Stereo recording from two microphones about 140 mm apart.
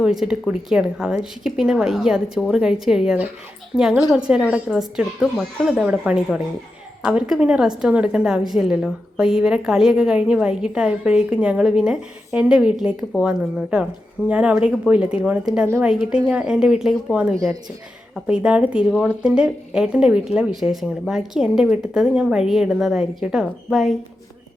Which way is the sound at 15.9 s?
5° right (ahead or behind).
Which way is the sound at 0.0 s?
5° right (ahead or behind).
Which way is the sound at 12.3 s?
10° right (ahead or behind).